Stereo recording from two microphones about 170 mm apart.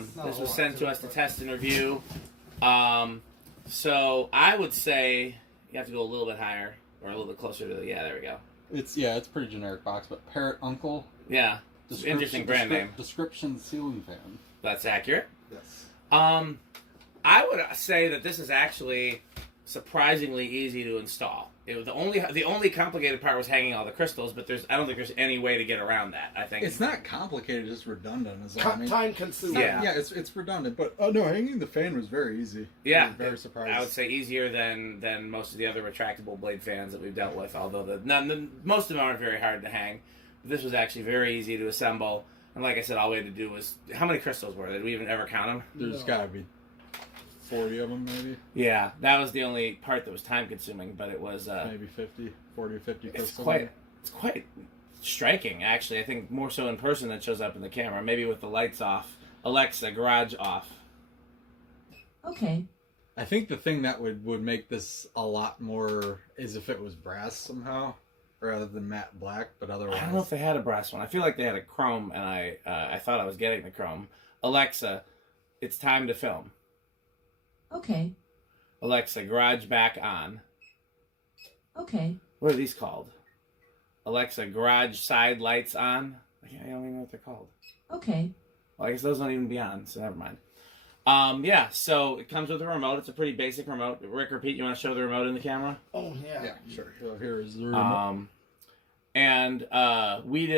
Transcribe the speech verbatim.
This was sent to us to test and review. Um, so I would say you have to go a little bit higher or a little bit closer to the. Yeah, there we go. It's yeah, it's a pretty generic box, but Parrot Uncle. Yeah, interesting brand name. Description ceiling fan. That's accurate. Yes. Um, I would say that this is actually surprisingly easy to install. It was the only the only complicated part was hanging all the crystals, but there's I don't think there's any way to get around that. I think it's not complicated, it's redundant. Is all I mean. Time consuming. Yeah, yeah, it's it's redundant, but oh no, hanging the fan was very easy. Yeah, very surprising. I would say easier than than most of the other retractable blade fans that we've dealt with. Although the none the, most of them aren't very hard to hang. This was actually very easy to assemble, and like I said, all we had to do was how many crystals were there? Did we even ever count them? There's no. got to be forty of them, maybe. Yeah, that was the only part that was time consuming, but it was uh, maybe fifty, forty or fifty crystals. It's quite, it's quite striking, actually. I think more so in person than shows up in the camera. Maybe with the lights off. Alexa, garage off. Okay. I think the thing that would, would make this a lot more is if it was brass somehow, rather than matte black. But otherwise, I don't know if they had a brass one. I feel like they had a chrome, and I uh, I thought I was getting the chrome. Alexa, it's time to film. Okay. Alexa, garage back on. Okay. What are these called? Alexa, garage side lights on. I don't even know what they're called. Okay. Well, I guess those don't even be on, so never mind. Um, yeah, so it comes with a remote. It's a pretty basic remote. Rick or Pete, you want to show the remote in the camera? Oh, yeah. Yeah, sure. Here is the remote. Um, and uh, we did.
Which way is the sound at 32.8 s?
60° right (ahead or behind).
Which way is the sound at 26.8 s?
75° left (ahead or behind).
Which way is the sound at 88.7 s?
40° right (ahead or behind).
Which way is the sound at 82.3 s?
40° right (ahead or behind).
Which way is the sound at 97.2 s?
60° left (ahead or behind).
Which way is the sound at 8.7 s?
35° left (ahead or behind).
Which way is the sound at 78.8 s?
40° right (ahead or behind).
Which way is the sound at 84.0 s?
40° right (ahead or behind).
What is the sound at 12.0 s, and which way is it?
Speech, 55° right (ahead or behind).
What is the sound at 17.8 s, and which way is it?
Speech, 65° right (ahead or behind).